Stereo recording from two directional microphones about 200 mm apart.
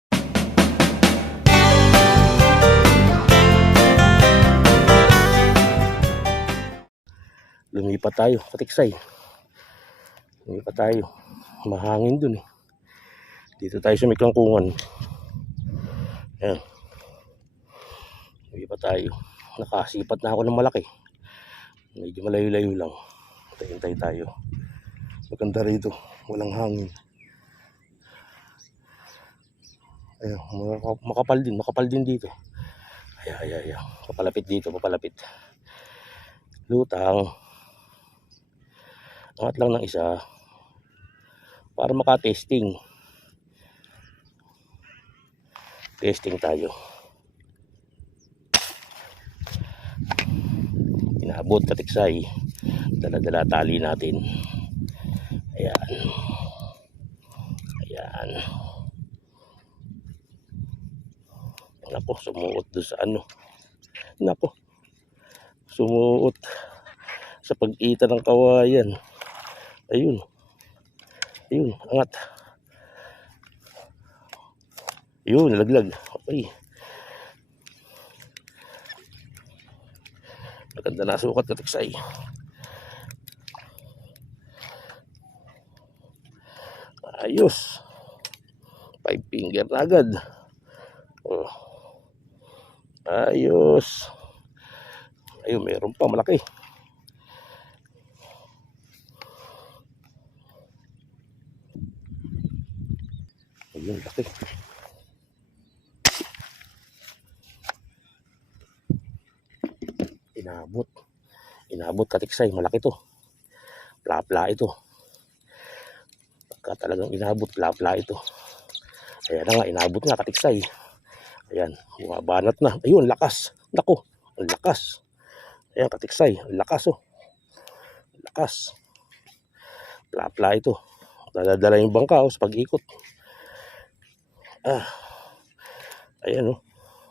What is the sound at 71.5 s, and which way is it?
Speech, 10° left (ahead or behind).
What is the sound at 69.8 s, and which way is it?
Speech, 5° left (ahead or behind).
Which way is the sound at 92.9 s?
5° left (ahead or behind).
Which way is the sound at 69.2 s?
10° right (ahead or behind).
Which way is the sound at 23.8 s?
10° right (ahead or behind).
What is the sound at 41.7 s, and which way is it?
Speech, 10° left (ahead or behind).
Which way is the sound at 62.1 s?
5° left (ahead or behind).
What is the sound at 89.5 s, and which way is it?
Speech, 15° left (ahead or behind).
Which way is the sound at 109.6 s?
25° left (ahead or behind).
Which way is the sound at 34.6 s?
5° left (ahead or behind).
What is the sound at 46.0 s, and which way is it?
Speech, 5° right (ahead or behind).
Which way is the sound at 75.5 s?
5° left (ahead or behind).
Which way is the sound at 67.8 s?
10° left (ahead or behind).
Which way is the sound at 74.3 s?
15° right (ahead or behind).